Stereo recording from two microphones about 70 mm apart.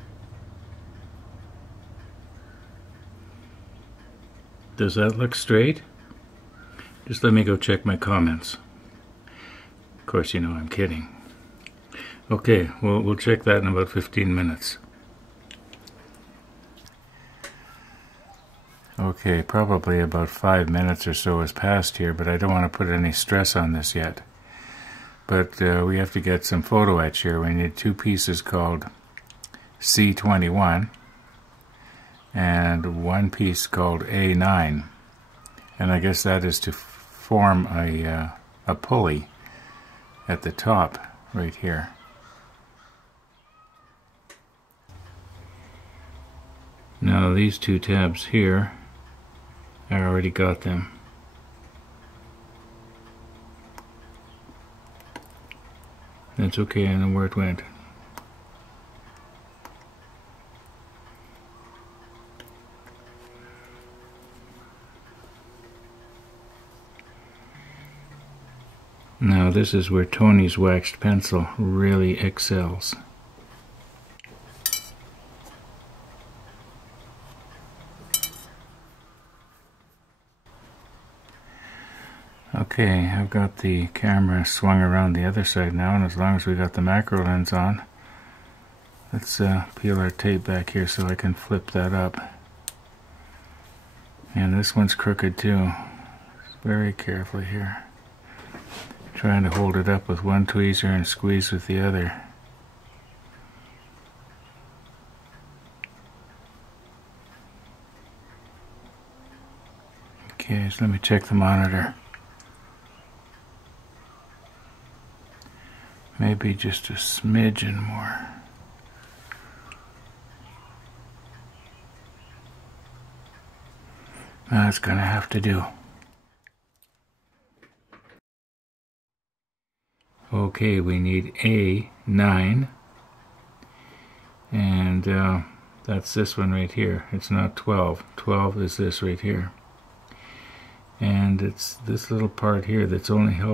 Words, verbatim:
Does that look straight? Just let me go check my comments. Of course, you know I'm kidding. Okay, well, we'll check that in about fifteen minutes. Okay, probably about five minutes or so has passed here, but I don't want to put any stress on this yet. But uh, we have to get some photo etch here. We need two pieces called C twenty-one and one piece called A nine. And I guess that is to form a, uh, a pulley at the top right here. Now these two tabs here, I already got them. That's okay, I know where it went. Now this is where Tony's waxed pencil really excels. Okay, I've got the camera swung around the other side now, and as long as we got the macro lens on, let's uh, peel our tape back here so I can flip that up. And this one's crooked too. Very carefully here. Trying to hold it up with one tweezer and squeeze with the other. Okay, so let me check the monitor. Maybe just a smidgen more. That's gonna have to do. Okay, we need A nine, and uh, that's this one right here. It's not twelve. twelve is this right here. And it's this little part here that's only held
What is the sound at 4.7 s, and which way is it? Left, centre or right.
Speech, centre.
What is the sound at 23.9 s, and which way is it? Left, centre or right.
Speech, right.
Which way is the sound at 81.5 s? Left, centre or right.
Right.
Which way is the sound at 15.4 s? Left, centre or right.
Centre.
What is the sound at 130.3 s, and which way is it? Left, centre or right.
Speech, centre.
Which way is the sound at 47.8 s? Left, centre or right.
Centre.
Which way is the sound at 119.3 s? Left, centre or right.
Right.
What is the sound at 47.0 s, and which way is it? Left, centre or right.
Speech, centre.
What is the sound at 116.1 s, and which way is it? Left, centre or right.
Speech, right.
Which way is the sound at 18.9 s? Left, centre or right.
Right.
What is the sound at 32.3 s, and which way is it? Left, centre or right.
Speech, right.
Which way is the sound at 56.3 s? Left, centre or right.
Centre.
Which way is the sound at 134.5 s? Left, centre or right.
Centre.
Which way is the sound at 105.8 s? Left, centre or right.
Right.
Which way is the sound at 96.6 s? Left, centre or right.
Right.